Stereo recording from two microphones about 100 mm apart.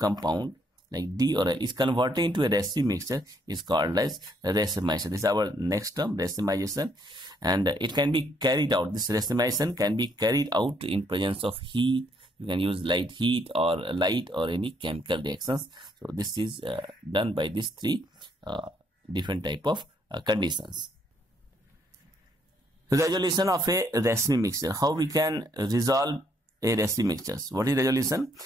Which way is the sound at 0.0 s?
40° right (ahead or behind).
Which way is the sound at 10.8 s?
70° right (ahead or behind).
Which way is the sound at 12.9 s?
55° right (ahead or behind).